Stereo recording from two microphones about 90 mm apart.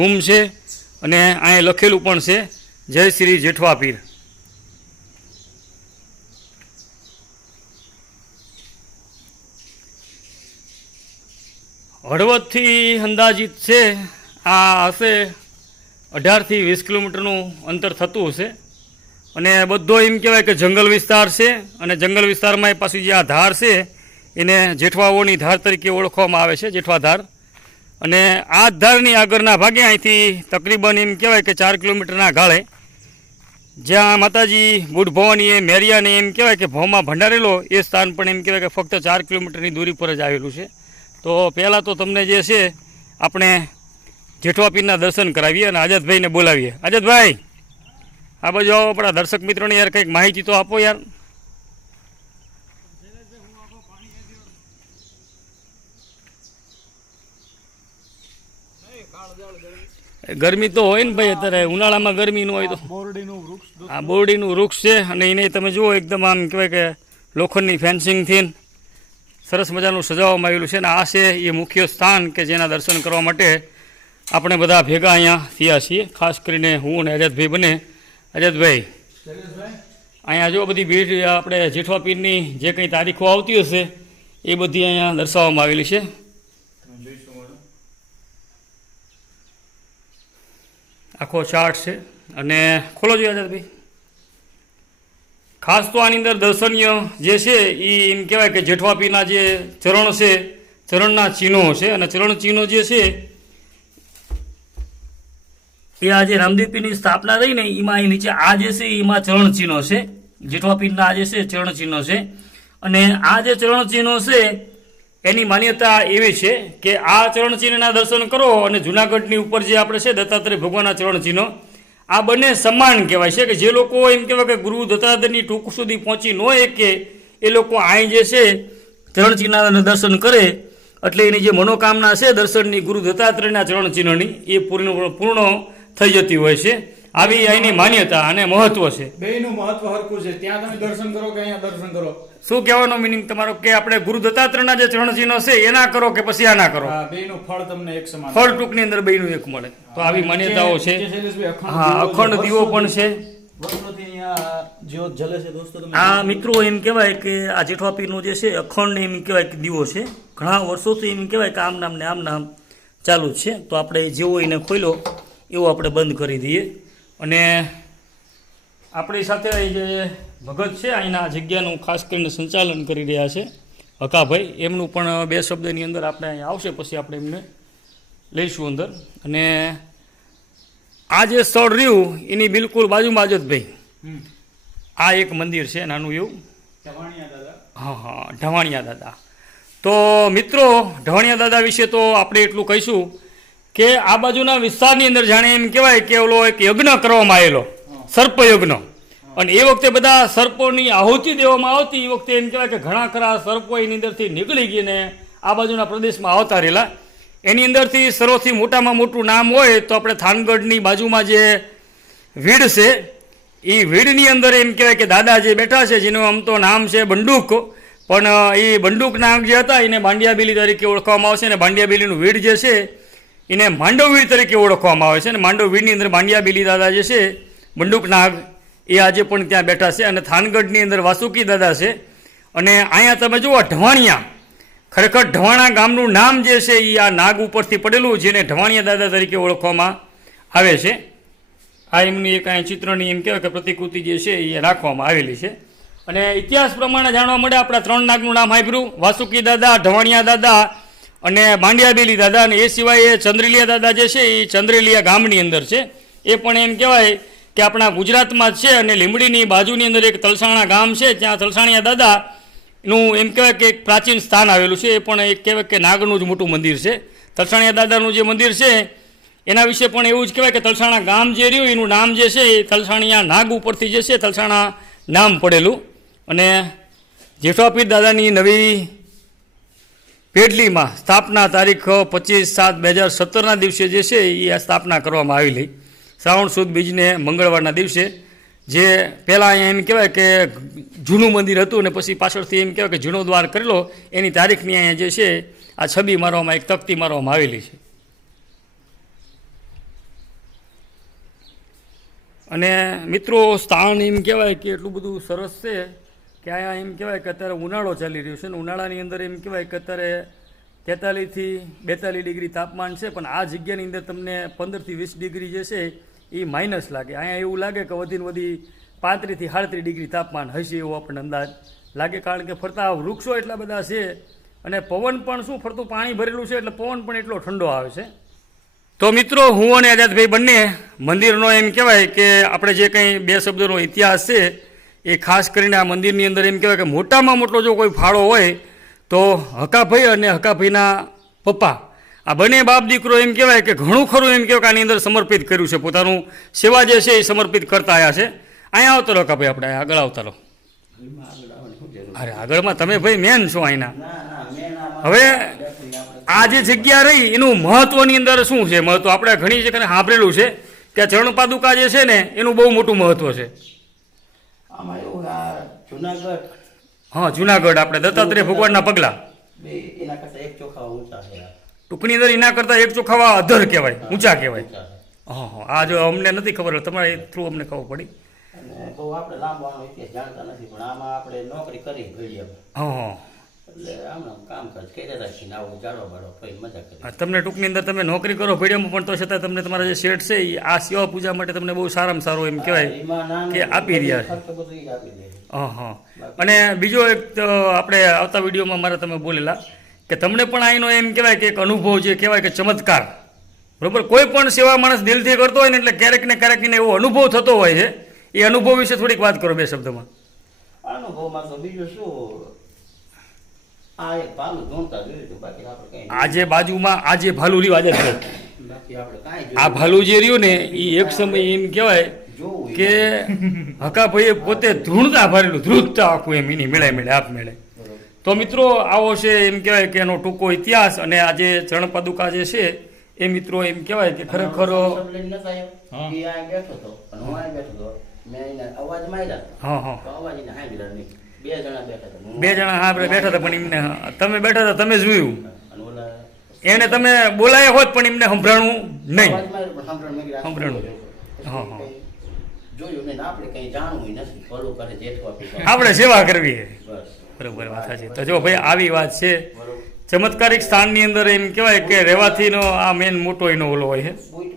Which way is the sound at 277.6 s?
50° left (ahead or behind).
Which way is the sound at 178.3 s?
90° left.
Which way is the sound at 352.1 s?
55° left (ahead or behind).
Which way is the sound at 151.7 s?
35° left (ahead or behind).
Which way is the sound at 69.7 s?
30° left (ahead or behind).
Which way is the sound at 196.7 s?
5° left (ahead or behind).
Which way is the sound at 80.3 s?
55° left (ahead or behind).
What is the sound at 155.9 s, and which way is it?
A man's voice, 20° left (ahead or behind).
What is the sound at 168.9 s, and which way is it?
Speech, 30° left (ahead or behind).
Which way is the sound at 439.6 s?
25° left (ahead or behind).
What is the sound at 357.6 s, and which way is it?
A man's voice, 20° left (ahead or behind).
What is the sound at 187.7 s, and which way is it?
Speech, 15° left (ahead or behind).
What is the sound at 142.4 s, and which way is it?
A man's voice, 30° left (ahead or behind).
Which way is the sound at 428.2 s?
60° left (ahead or behind).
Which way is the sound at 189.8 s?
30° left (ahead or behind).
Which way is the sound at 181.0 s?
30° left (ahead or behind).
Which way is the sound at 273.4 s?
80° left.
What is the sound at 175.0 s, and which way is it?
A man's voice, 40° left (ahead or behind).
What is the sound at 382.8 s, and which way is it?
A man's voice, 25° left (ahead or behind).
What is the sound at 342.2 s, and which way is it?
A man's voice, 15° left (ahead or behind).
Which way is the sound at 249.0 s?
50° left (ahead or behind).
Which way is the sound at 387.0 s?
30° left (ahead or behind).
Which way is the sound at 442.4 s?
25° left (ahead or behind).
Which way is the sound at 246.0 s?
55° left (ahead or behind).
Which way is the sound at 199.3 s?
65° left (ahead or behind).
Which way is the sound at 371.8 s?
20° left (ahead or behind).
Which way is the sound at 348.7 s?
35° left (ahead or behind).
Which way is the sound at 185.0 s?
20° left (ahead or behind).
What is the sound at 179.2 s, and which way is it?
Speech, 50° left (ahead or behind).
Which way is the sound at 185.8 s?
15° left (ahead or behind).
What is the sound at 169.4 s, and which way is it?
A man's voice, 20° left (ahead or behind).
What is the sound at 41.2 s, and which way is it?
A man's voice, 55° left (ahead or behind).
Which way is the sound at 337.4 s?
50° left (ahead or behind).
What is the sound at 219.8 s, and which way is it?
A man's voice, 90° left.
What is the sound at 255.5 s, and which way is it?
A man's voice, 65° left (ahead or behind).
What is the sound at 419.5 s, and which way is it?
A man's voice, 70° left (ahead or behind).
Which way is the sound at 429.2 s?
30° left (ahead or behind).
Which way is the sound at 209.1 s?
35° left (ahead or behind).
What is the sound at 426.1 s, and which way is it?
A man's voice, 50° left (ahead or behind).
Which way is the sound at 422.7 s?
45° left (ahead or behind).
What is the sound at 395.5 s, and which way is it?
A man's voice, 25° left (ahead or behind).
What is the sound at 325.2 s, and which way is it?
A man's voice, 20° left (ahead or behind).